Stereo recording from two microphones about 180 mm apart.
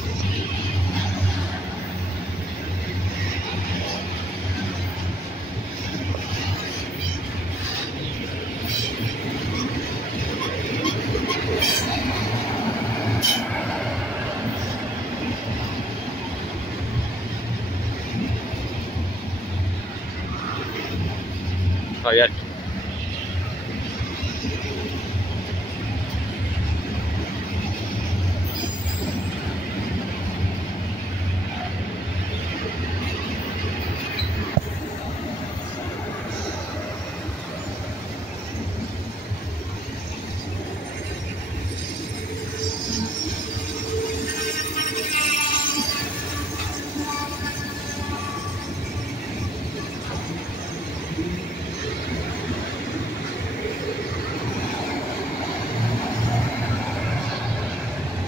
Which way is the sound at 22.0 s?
20° left (ahead or behind).